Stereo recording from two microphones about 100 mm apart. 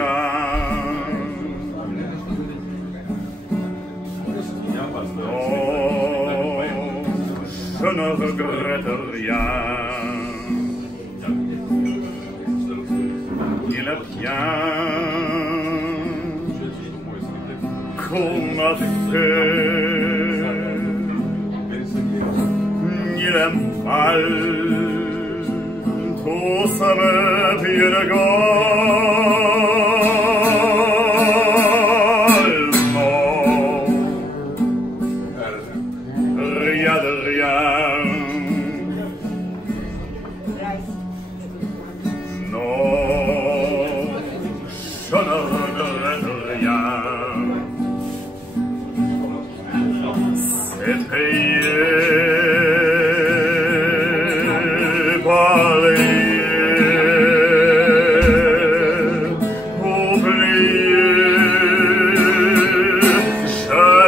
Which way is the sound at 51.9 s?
5° left (ahead or behind).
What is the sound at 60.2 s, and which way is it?
Music, 15° left (ahead or behind).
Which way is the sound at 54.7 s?
5° left (ahead or behind).